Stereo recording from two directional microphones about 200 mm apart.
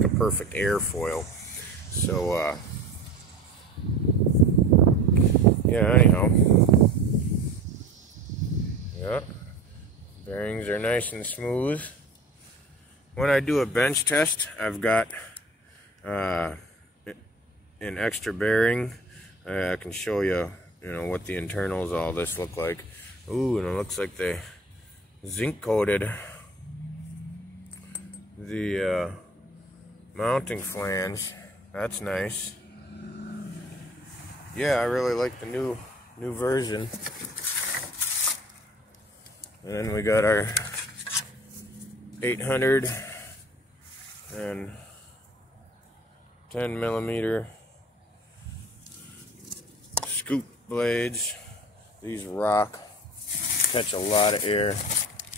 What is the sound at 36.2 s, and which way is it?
Speech, 15° left (ahead or behind).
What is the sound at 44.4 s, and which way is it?
Speech, 5° left (ahead or behind).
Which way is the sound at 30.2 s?
Centre (ahead or behind).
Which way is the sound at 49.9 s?
5° left (ahead or behind).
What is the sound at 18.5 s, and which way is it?
Speech, 5° left (ahead or behind).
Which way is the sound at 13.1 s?
Centre (ahead or behind).